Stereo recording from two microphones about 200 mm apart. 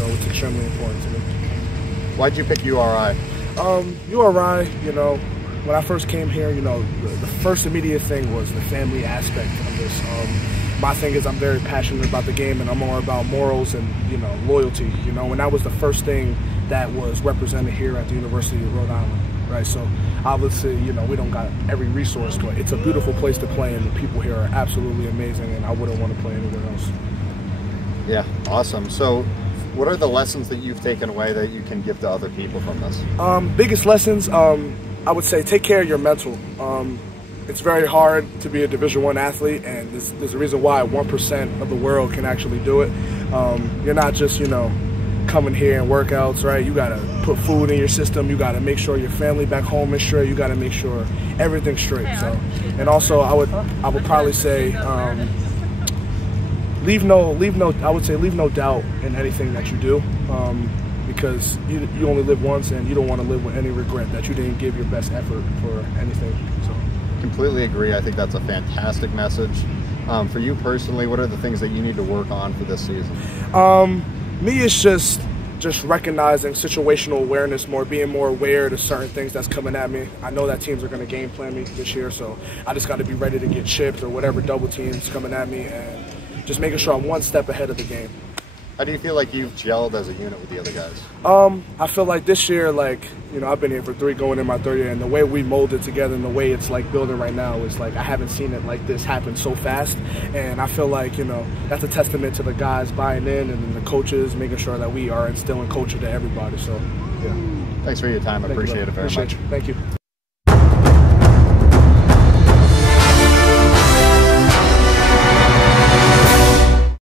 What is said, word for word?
So it's extremely important to me. Why'd you pick U R I? Um, U R I, you know, when I first came here, you know, the, the first immediate thing was the family aspect of this. Um, my thing is I'm very passionate about the game, and I'm more about morals and, you know, loyalty, you know, and that was the first thing that was represented here at the University of Rhode Island, right? So obviously, you know, we don't got every resource, but it's a beautiful place to play, and the people here are absolutely amazing, and I wouldn't want to play anywhere else. Yeah, awesome. So what are the lessons that you've taken away that you can give to other people from this? Um, biggest lessons, um, I would say take care of your mental. Um, it's very hard to be a Division One athlete, and there's, there's a reason why one percent of the world can actually do it. Um, you're not just, you know, coming here and workouts, right? You got to put food in your system. You got to make sure your family back home is straight. You got to make sure everything's straight. So, and also I would, I would probably say, um, leave no, leave no, I would say leave no doubt in anything that you do. Um, because you, you only live once, and you don't want to live with any regret that you didn't give your best effort for anything. So, completely agree. I think that's a fantastic message. Um, for you personally, what are the things that you need to work on for this season? Um, me, it's just just recognizing situational awareness more, being more aware to certain things that's coming at me. I know that teams are going to game plan me this year, so I just got to be ready to get chipped or whatever double teams coming at me, and just making sure I'm one step ahead of the game. How do you feel like you've gelled as a unit with the other guys? Um, I feel like this year, like, you know, I've been here for three, going in my third year, and the way we molded together and the way it's like building right now is like, I haven't seen it like this happen so fast. And I feel like, you know, that's a testament to the guys buying in and the coaches making sure that we are instilling culture to everybody. So, yeah. Thanks for your time. I appreciate it very much. Appreciate you. Thank you.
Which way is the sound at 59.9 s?
5° right (ahead or behind).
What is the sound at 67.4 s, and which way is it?
Speech, 20° left (ahead or behind).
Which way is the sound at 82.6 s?
10° right (ahead or behind).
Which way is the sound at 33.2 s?
10° right (ahead or behind).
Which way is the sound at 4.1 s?
10° right (ahead or behind).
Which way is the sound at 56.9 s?
5° right (ahead or behind).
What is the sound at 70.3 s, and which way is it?
Speech, 20° left (ahead or behind).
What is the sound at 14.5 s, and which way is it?
Speech, 5° right (ahead or behind).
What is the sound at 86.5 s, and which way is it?
Speech, 5° right (ahead or behind).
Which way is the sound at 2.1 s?
20° left (ahead or behind).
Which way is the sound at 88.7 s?
20° left (ahead or behind).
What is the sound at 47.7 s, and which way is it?
Speech, 5° right (ahead or behind).